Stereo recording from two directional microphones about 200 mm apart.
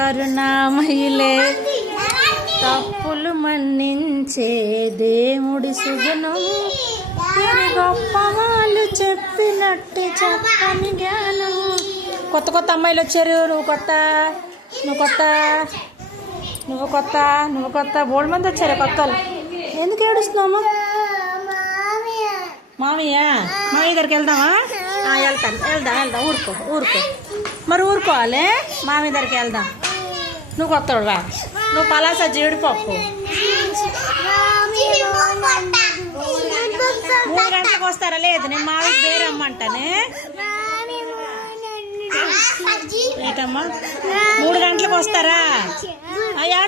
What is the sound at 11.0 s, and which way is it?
Child singing, 5° right (ahead or behind).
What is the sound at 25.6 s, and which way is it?
A woman's voice, 5° left (ahead or behind).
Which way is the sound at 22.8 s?
30° right (ahead or behind).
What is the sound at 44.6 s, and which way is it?
A woman's voice, 25° right (ahead or behind).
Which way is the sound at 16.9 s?
10° right (ahead or behind).